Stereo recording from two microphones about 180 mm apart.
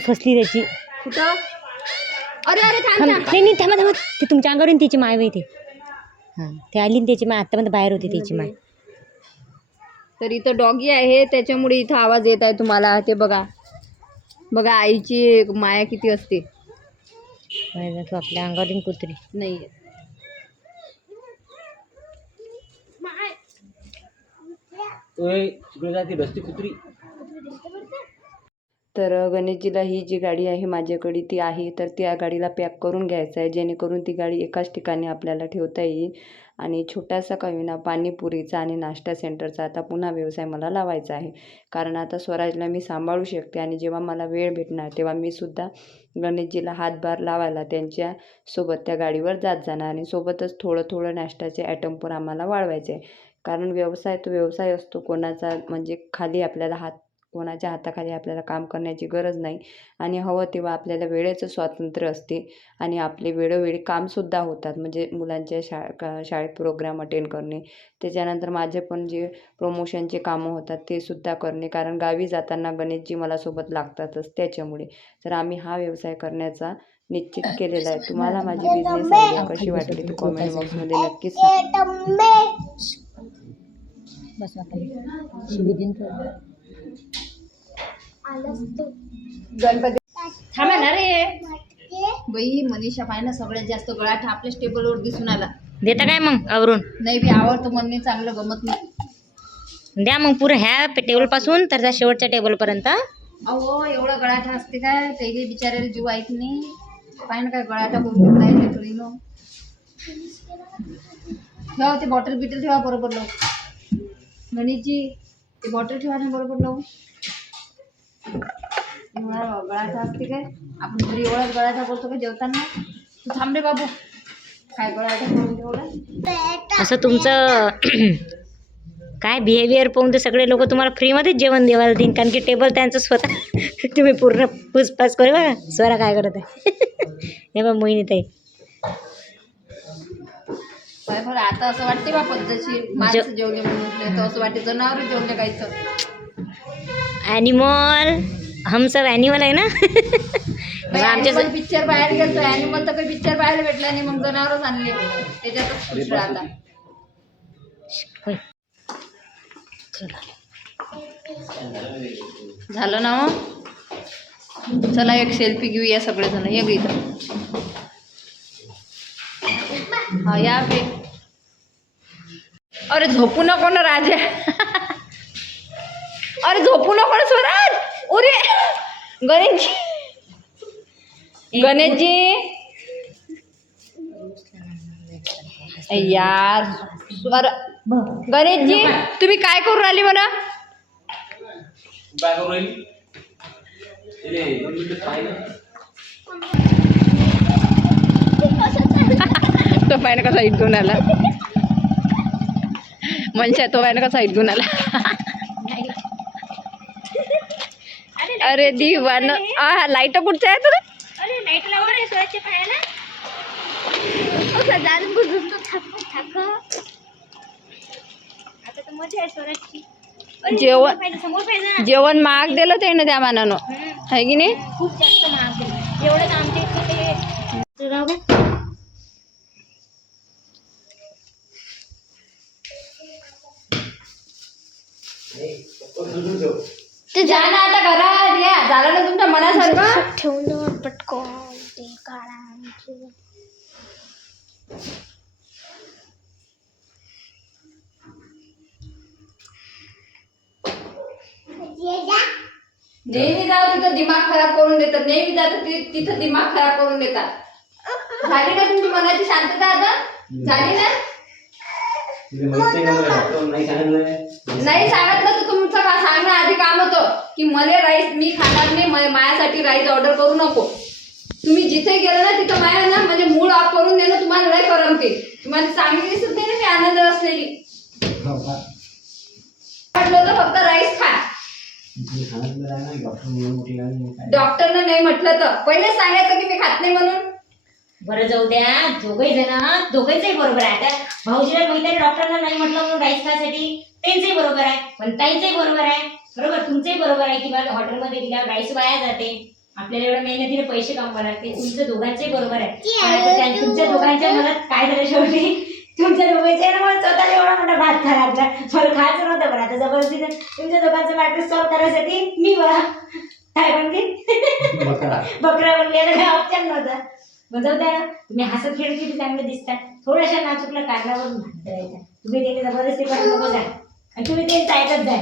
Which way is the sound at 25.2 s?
25° left (ahead or behind).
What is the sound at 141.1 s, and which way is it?
Speech, 10° right (ahead or behind).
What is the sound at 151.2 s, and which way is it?
A woman's voice, centre (ahead or behind).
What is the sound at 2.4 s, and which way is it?
A woman's voice, 25° right (ahead or behind).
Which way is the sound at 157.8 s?
10° left (ahead or behind).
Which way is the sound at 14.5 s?
40° left (ahead or behind).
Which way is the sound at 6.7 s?
35° right (ahead or behind).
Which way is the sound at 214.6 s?
55° left (ahead or behind).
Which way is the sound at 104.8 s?
5° right (ahead or behind).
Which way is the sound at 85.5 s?
50° left (ahead or behind).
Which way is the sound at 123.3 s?
10° right (ahead or behind).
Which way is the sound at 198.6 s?
40° left (ahead or behind).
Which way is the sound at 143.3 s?
35° right (ahead or behind).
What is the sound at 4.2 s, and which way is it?
Speech, 55° right (ahead or behind).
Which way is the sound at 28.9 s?
10° left (ahead or behind).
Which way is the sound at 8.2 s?
20° right (ahead or behind).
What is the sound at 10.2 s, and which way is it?
A woman's voice, 40° left (ahead or behind).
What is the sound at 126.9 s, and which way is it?
Speech, 5° right (ahead or behind).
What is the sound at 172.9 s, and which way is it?
Speech, 5° right (ahead or behind).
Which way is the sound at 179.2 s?
Centre (ahead or behind).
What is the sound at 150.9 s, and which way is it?
Speech, 10° left (ahead or behind).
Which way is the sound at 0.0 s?
30° right (ahead or behind).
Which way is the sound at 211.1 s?
45° left (ahead or behind).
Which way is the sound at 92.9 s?
25° right (ahead or behind).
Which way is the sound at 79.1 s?
Centre (ahead or behind).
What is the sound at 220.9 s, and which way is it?
A woman's voice, 45° left (ahead or behind).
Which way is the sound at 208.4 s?
5° right (ahead or behind).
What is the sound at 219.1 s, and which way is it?
A woman's voice, 45° left (ahead or behind).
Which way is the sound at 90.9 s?
30° right (ahead or behind).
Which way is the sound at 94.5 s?
70° right (ahead or behind).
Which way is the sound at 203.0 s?
Centre (ahead or behind).